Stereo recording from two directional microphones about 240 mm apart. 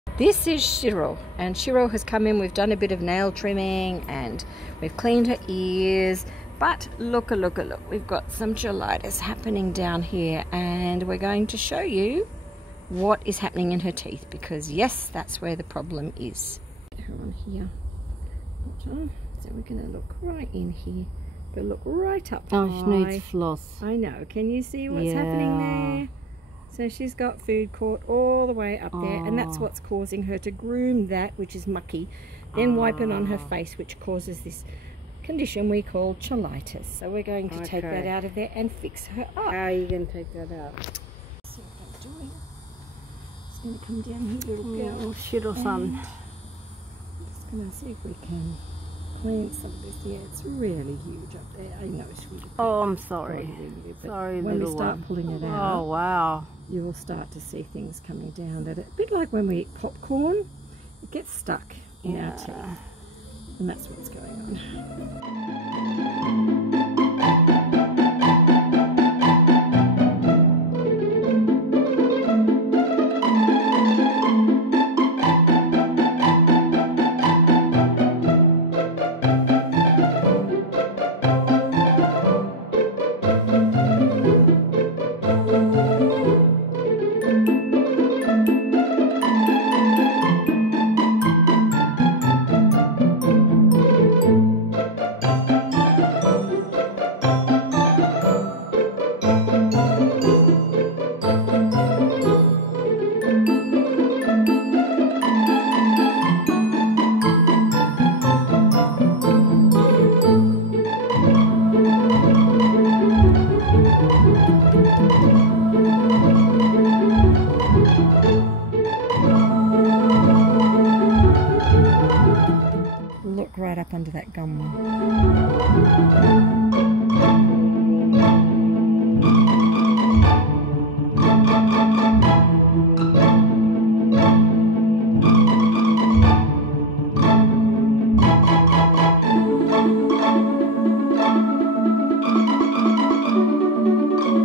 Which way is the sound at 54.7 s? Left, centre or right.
Right.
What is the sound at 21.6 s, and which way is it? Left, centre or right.
Speech, right.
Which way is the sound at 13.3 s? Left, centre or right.
Centre.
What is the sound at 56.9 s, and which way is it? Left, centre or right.
Speech, right.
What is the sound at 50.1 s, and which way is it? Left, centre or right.
Speech, right.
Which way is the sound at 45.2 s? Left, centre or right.
Centre.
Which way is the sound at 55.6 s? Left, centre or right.
Centre.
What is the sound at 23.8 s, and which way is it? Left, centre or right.
Speech, right.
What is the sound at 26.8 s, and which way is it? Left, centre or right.
Speech, right.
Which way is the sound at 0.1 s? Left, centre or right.
Centre.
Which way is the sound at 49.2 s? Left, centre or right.
Right.